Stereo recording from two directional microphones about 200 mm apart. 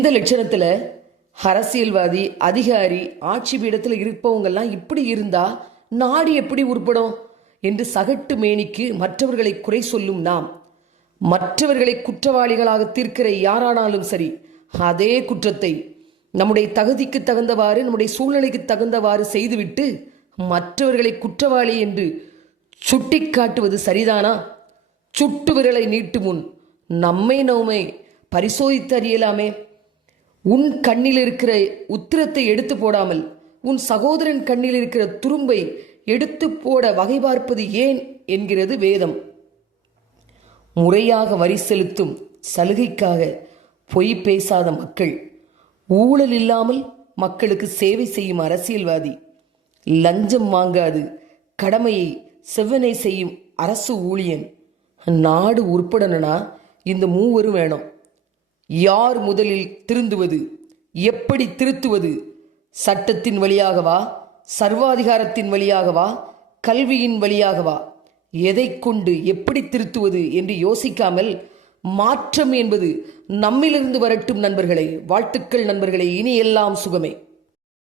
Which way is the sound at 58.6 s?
35° right (ahead or behind).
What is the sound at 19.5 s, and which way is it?
A man's voice, 35° right (ahead or behind).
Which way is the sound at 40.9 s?
35° right (ahead or behind).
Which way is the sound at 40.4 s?
30° right (ahead or behind).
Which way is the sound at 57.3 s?
35° right (ahead or behind).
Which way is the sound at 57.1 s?
20° right (ahead or behind).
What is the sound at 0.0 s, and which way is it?
A woman's voice, 35° right (ahead or behind).